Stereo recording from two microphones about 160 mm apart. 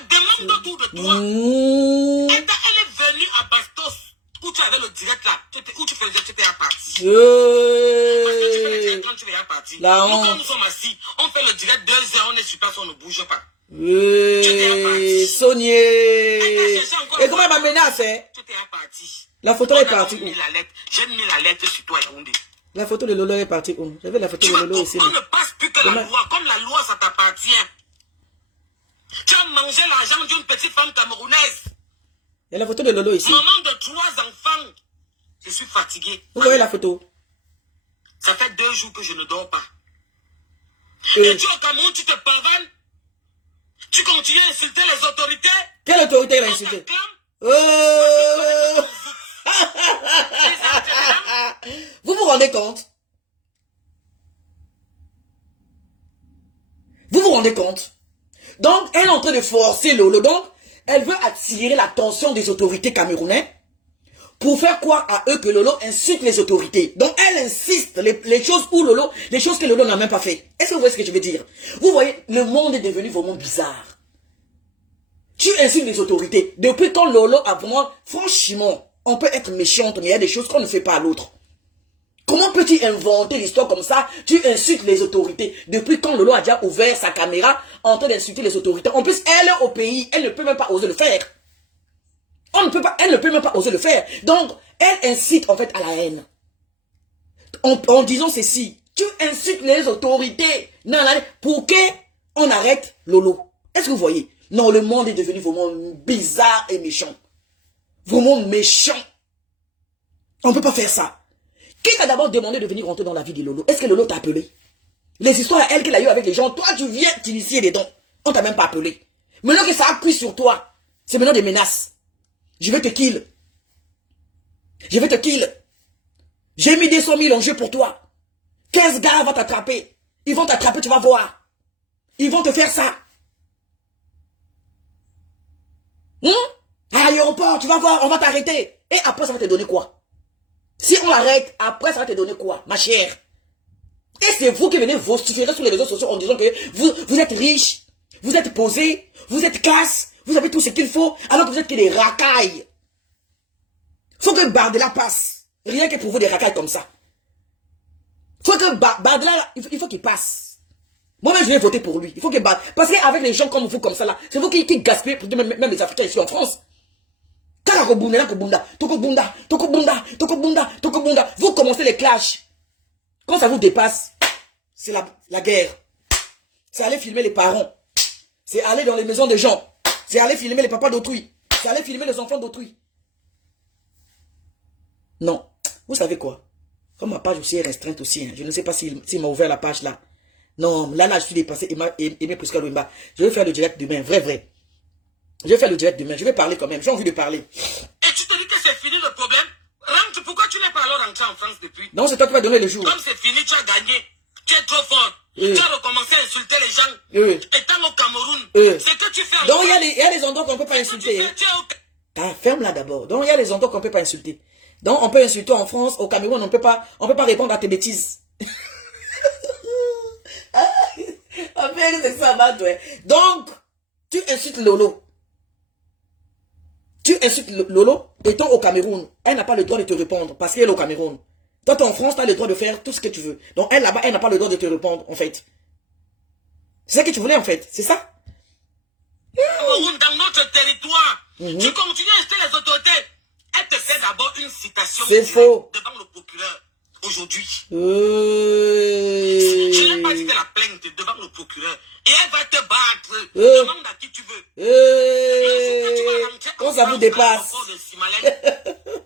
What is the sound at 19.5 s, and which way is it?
Speech, 45° left (ahead or behind).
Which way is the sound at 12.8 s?
50° left (ahead or behind).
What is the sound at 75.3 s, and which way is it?
A woman's voice, 45° left (ahead or behind).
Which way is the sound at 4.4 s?
45° left (ahead or behind).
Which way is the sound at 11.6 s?
45° left (ahead or behind).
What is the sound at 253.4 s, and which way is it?
Mantra, 40° left (ahead or behind).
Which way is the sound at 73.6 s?
45° left (ahead or behind).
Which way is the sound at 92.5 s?
35° left (ahead or behind).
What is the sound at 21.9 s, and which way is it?
Speech, 45° left (ahead or behind).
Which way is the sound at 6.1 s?
45° left (ahead or behind).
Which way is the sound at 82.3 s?
40° left (ahead or behind).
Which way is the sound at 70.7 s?
45° left (ahead or behind).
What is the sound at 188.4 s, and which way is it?
Speech, 45° left (ahead or behind).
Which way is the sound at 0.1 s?
45° left (ahead or behind).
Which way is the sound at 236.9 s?
50° left (ahead or behind).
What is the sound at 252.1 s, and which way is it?
Speech, 45° left (ahead or behind).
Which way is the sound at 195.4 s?
30° left (ahead or behind).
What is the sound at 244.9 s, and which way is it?
Mantra, 40° left (ahead or behind).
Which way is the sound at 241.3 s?
45° left (ahead or behind).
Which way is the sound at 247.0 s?
40° left (ahead or behind).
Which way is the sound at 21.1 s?
15° left (ahead or behind).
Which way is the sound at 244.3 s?
40° left (ahead or behind).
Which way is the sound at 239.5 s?
45° left (ahead or behind).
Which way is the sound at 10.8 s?
45° left (ahead or behind).